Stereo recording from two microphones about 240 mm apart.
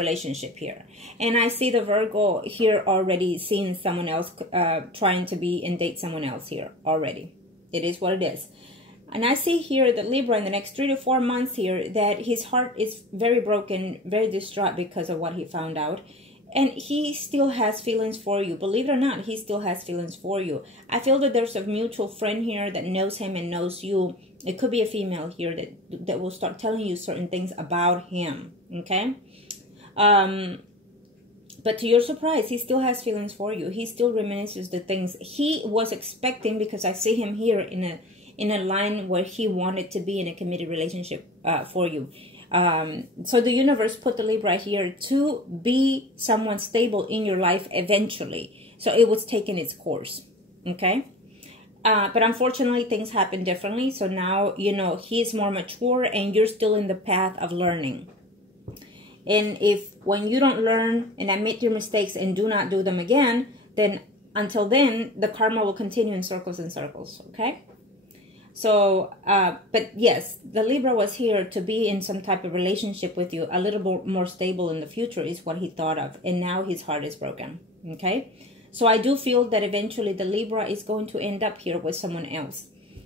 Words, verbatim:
relationship here. And I see the Virgo here already seeing someone else, uh, trying to be and date someone else here already. It is what it is. And I see here that Libra in the next three to four months here, that his heart is very broken, very distraught because of what he found out. And he still has feelings for you. Believe it or not, he still has feelings for you. I feel that there's a mutual friend here that knows him and knows you. It could be a female here that, that will start telling you certain things about him. Okay? Um, but to your surprise, he still has feelings for you. He still reminisces the things he was expecting, because I see him here in a in a line where he wanted to be in a committed relationship uh, for you. Um, so the universe put the Libra here to be someone stable in your life eventually. So it was taking its course. Okay. Uh, but unfortunately, things happen differently. So now, you know, he's more mature and you're still in the path of learning. And if when you don't learn and admit your mistakes and do not do them again, then until then, the karma will continue in circles and circles. Okay. So, uh, but yes, the Libra was here to be in some type of relationship with you, a little bit more stable in the future is what he thought of. And now his heart is broken. Okay. So I do feel that eventually the Libra is going to end up here with someone else.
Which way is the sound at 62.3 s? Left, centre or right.
Centre.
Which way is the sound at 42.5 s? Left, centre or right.
Right.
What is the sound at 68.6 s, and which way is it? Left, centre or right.
A woman's voice, right.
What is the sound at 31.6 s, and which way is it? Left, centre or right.
Speech, right.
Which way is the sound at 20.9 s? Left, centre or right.
Right.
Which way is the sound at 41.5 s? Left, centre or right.
Right.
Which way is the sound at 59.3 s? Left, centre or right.
Centre.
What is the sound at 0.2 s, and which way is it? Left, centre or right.
Speech, right.